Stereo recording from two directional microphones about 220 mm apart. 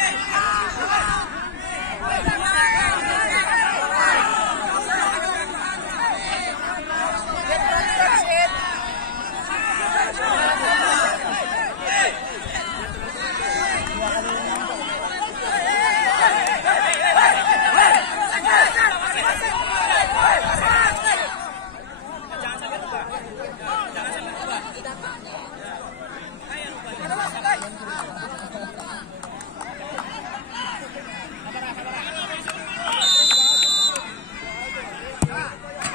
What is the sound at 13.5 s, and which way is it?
Run, 45° right (ahead or behind).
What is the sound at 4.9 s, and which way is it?
Chatter, 45° right (ahead or behind).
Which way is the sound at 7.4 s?
40° right (ahead or behind).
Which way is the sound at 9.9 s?
50° right (ahead or behind).